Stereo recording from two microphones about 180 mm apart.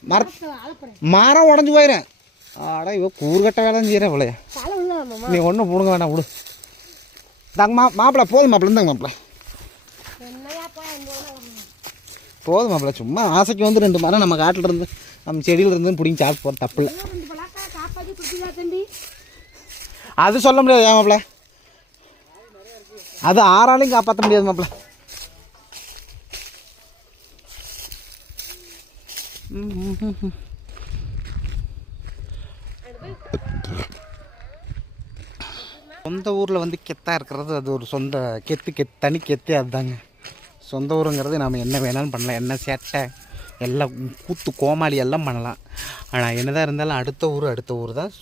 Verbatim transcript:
மர மரம் உடஞ்சி போயிடும். ஆடா இவ கூறுகட்ட வேலை செய்கிறேன் இவ்வளோ. நீ ஒன்றும் பிடுங்க வேண்டாம் விடு. தாங்க மா மாப்பிள்ள போதும் மாப்பிள்ள இருந்தாங்க மாப்பிள்ள போதும் மாப்பிள்ள. சும்மா ஆசைக்கு வந்து ரெண்டு மரம் நம்ம காட்டில் இருந்து நம்ம செடியில் இருந்து பிடிங்கி சாப்பிட்டு போகிற தப்பு இல்லை. அது சொல்ல முடியாது ஏன் மாப்பிள்ள, அது ஆறாலையும் காப்பாற்ற முடியாது மாப்பிள்ள. சொந்த ஊரில் வந்து கெத்தாக இருக்கிறது அது ஒரு சொந்த கெத்து கெத் தனி கெத்து அதுதாங்க சொந்த ஊருங்கிறது. நாம் என்ன வேணாலும் பண்ணலாம், என்ன சேட்டை எல்லாம் கூத்து கோமாளி எல்லாம் பண்ணலாம். ஆனால் என்னதான் இருந்தாலும் அடுத்த ஊர் அடுத்த ஊர் தான்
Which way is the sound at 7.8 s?
30° left (ahead or behind).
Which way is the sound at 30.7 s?
60° right (ahead or behind).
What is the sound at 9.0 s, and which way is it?
Speech, 35° left (ahead or behind).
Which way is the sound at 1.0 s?
65° left (ahead or behind).